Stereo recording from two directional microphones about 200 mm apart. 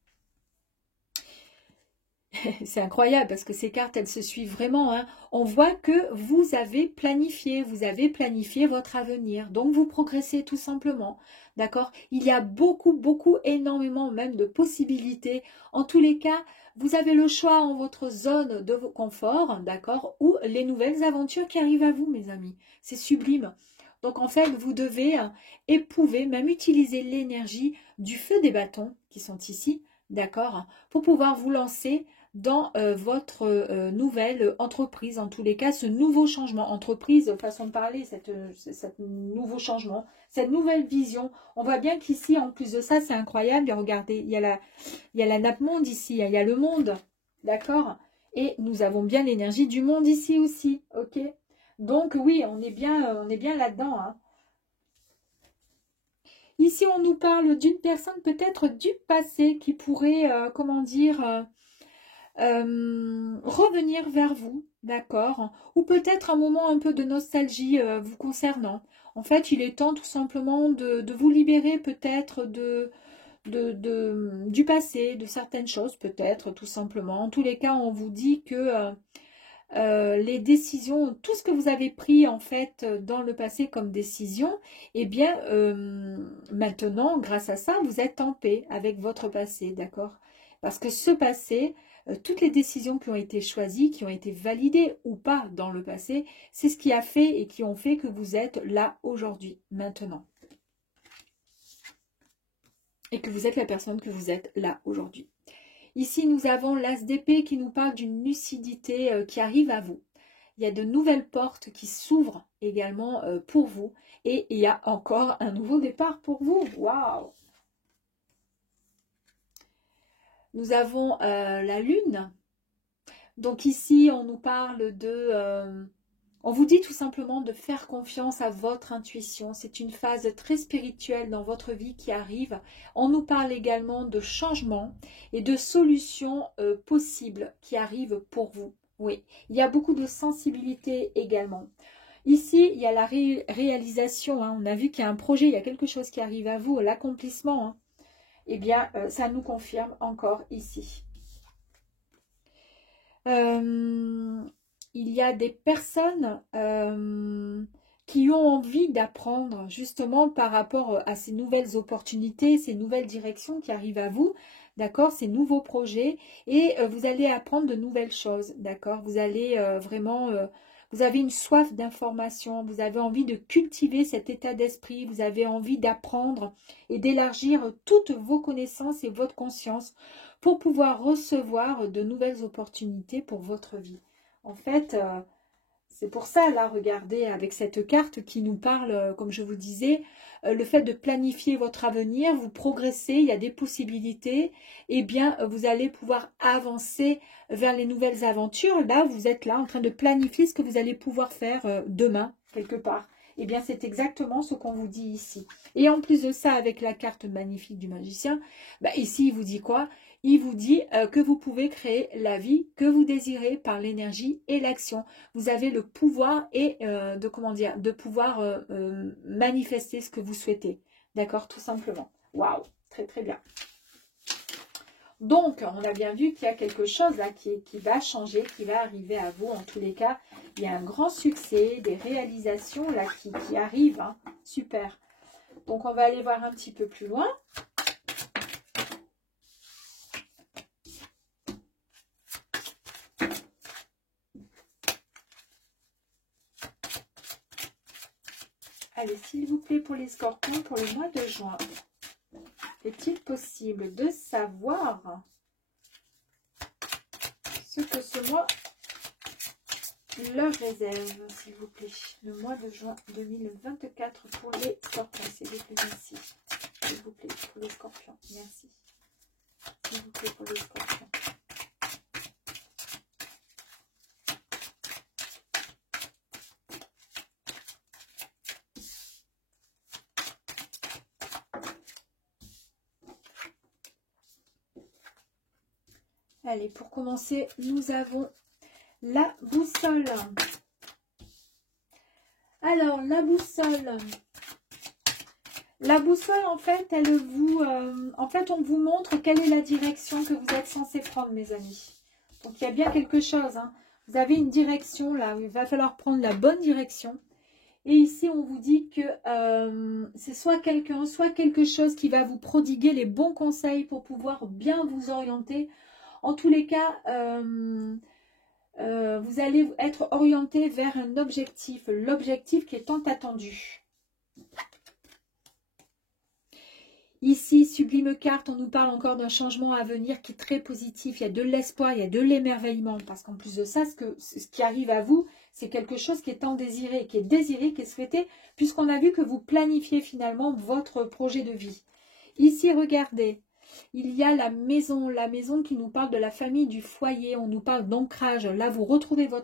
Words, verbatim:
C'est incroyable parce que ces cartes, elles se suivent vraiment. Hein. On voit que vous avez planifié, vous avez planifié votre avenir. Donc, vous progressez tout simplement. D'accord? Il y a beaucoup, beaucoup, énormément même de possibilités. En tous les cas, vous avez le choix en votre zone de confort, d'accord? Ou les nouvelles aventures qui arrivent à vous, mes amis. C'est sublime. Donc, en fait, vous devez éprouver, même utiliser l'énergie du feu des bâtons qui sont ici, d'accord? Pour pouvoir vous lancer dans euh, votre euh, nouvelle entreprise, en tous les cas, ce nouveau changement, entreprise, façon de parler, cette, cette nouveau changement, cette nouvelle vision. On voit bien qu'ici, en plus de ça, c'est incroyable, et regardez, il y a la, il y a la nappe monde ici, il y a le monde, d'accord? Et nous avons bien l'énergie du monde ici aussi, ok? Donc oui, on est bien, on est bien là-dedans, hein. Ici, on nous parle d'une personne peut-être du passé qui pourrait, euh, comment dire, euh, euh, revenir vers vous, d'accord? Ou peut-être un moment un peu de nostalgie euh, vous concernant. En fait, il est temps tout simplement de, de vous libérer peut-être de, de, de, du passé, de certaines choses peut-être tout simplement. En tous les cas, on vous dit que euh, euh, les décisions, tout ce que vous avez pris en fait dans le passé comme décision, eh bien euh, maintenant, grâce à ça, vous êtes en paix avec votre passé, d'accord? Parce que ce passé, euh, toutes les décisions qui ont été choisies, qui ont été validées ou pas dans le passé, c'est ce qui a fait et qui ont fait que vous êtes là aujourd'hui, maintenant. Et que vous êtes la personne que vous êtes là aujourd'hui. Ici, nous avons l'as d'épée qui nous parle d'une lucidité euh, qui arrive à vous. Il y a de nouvelles portes qui s'ouvrent également euh, pour vous. Et il y a encore un nouveau départ pour vous. Waouh! Nous avons euh, la lune. Donc ici, on nous parle de... Euh, on vous dit tout simplement de faire confiance à votre intuition. C'est une phase très spirituelle dans votre vie qui arrive. On nous parle également de changements et de solutions euh, possibles qui arrivent pour vous. Oui, il y a beaucoup de sensibilité également. Ici, il y a la ré réalisation. Hein. On a vu qu'il y a un projet, il y a quelque chose qui arrive à vous, l'accomplissement. Hein. Eh bien, euh, ça nous confirme encore ici. Euh... Il y a des personnes euh, qui ont envie d'apprendre justement par rapport à ces nouvelles opportunités, ces nouvelles directions qui arrivent à vous, d'accord, ces nouveaux projets, et euh, vous allez apprendre de nouvelles choses, d'accord, vous allez euh, vraiment, euh, vous avez une soif d'information, vous avez envie de cultiver cet état d'esprit, vous avez envie d'apprendre et d'élargir toutes vos connaissances et votre conscience pour pouvoir recevoir de nouvelles opportunités pour votre vie. En fait, euh, C'est pour ça, là, regardez, avec cette carte qui nous parle, comme je vous disais, le fait de planifier votre avenir, vous progressez, il y a des possibilités, et bien, vous allez pouvoir avancer vers les nouvelles aventures. Là, vous êtes là en train de planifier ce que vous allez pouvoir faire demain, quelque part. Eh bien, c'est exactement ce qu'on vous dit ici. Et en plus de ça, avec la carte magnifique du magicien, bah, ici, il vous dit quoi? Il vous dit euh, que vous pouvez créer la vie que vous désirez par l'énergie et l'action. Vous avez le pouvoir et euh, de comment dire, de pouvoir euh, euh, manifester ce que vous souhaitez. D'accord, tout simplement. Waouh, très très bien. Donc, on a bien vu qu'il y a quelque chose là qui, qui va changer, qui va arriver à vous. En tous les cas, il y a un grand succès, des réalisations là qui, qui arrivent. Hein. Super. Donc, on va aller voir un petit peu plus loin. Allez, s'il vous plaît, pour les scorpions, pour le mois de juin. Est-il possible de savoir ce que ce mois leur réserve, s'il vous plaît? Le mois de juin deux mille vingt-quatre pour les scorpions. S'il vous plaît, ici. S'il vous plaît, pour les scorpions. Merci. S'il vous plaît, pour les scorpions. Allez, pour commencer, nous avons la boussole. Alors, la boussole. La boussole, en fait, elle vous, euh, en fait, on vous montre quelle est la direction que vous êtes censé prendre, mes amis. Donc, il y a bien quelque chose. Hein. Vous avez une direction, là, où il va falloir prendre la bonne direction. Et ici, on vous dit que euh, c'est soit quelqu'un, soit quelque chose qui va vous prodiguer les bons conseils pour pouvoir bien vous orienter. En tous les cas, euh, euh, vous allez être orienté vers un objectif, l'objectif qui est tant attendu. Ici, sublime carte, on nous parle encore d'un changement à venir qui est très positif. Il y a de l'espoir, il y a de l'émerveillement. Parce qu'en plus de ça, ce, que, ce qui arrive à vous, c'est quelque chose qui est tant désiré, qui est désiré, qui est souhaité, puisqu'on a vu que vous planifiez finalement votre projet de vie. Ici, regardez. Il y a la maison, la maison qui nous parle de la famille, du foyer, on nous parle d'ancrage. Là, vous retrouvez votre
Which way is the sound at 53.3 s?
30° left (ahead or behind).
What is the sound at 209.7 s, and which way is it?
Speech, 45° left (ahead or behind).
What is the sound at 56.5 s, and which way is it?
Speech, 45° left (ahead or behind).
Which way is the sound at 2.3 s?
45° left (ahead or behind).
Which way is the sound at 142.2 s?
40° left (ahead or behind).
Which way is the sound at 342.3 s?
45° left (ahead or behind).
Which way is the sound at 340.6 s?
35° left (ahead or behind).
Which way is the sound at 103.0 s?
40° left (ahead or behind).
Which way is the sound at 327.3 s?
45° left (ahead or behind).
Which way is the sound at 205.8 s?
40° left (ahead or behind).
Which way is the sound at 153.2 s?
40° left (ahead or behind).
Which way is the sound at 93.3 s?
40° left (ahead or behind).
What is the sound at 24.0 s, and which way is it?
Speech, 45° left (ahead or behind).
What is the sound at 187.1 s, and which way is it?
Speech, 40° left (ahead or behind).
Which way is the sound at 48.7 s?
45° left (ahead or behind).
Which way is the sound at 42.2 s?
40° left (ahead or behind).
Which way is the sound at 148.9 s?
35° left (ahead or behind).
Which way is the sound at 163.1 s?
40° left (ahead or behind).